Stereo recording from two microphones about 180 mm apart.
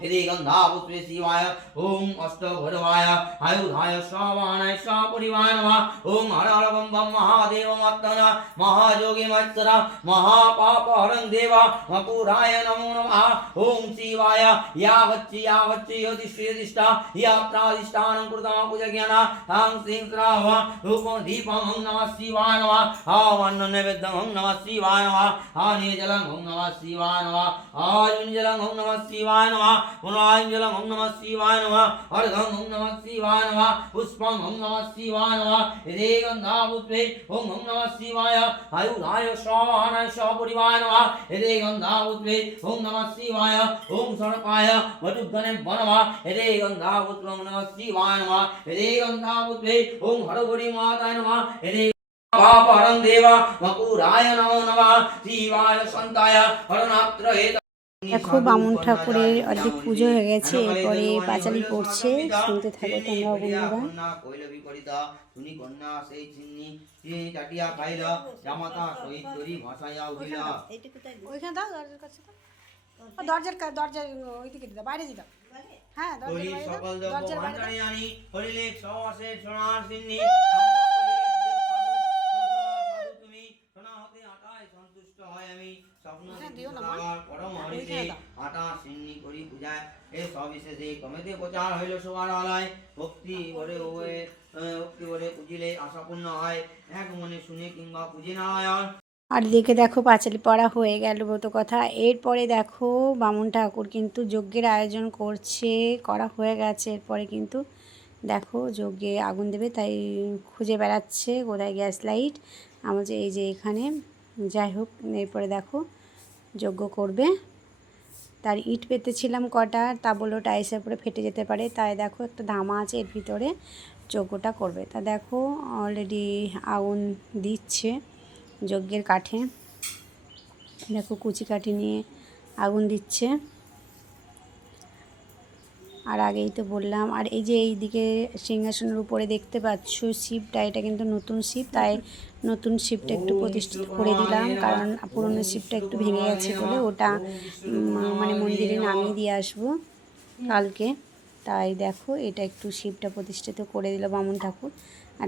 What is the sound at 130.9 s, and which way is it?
Speech, 5° right (ahead or behind).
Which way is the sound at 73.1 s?
10° left (ahead or behind).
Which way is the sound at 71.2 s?
5° left (ahead or behind).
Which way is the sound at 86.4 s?
Centre (ahead or behind).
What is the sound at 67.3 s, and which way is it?
Speech, 55° left (ahead or behind).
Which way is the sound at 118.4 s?
Centre (ahead or behind).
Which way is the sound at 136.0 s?
5° right (ahead or behind).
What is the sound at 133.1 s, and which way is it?
Speech, 5° right (ahead or behind).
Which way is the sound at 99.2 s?
5° right (ahead or behind).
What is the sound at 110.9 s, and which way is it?
Speech, 5° right (ahead or behind).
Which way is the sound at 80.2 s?
5° left (ahead or behind).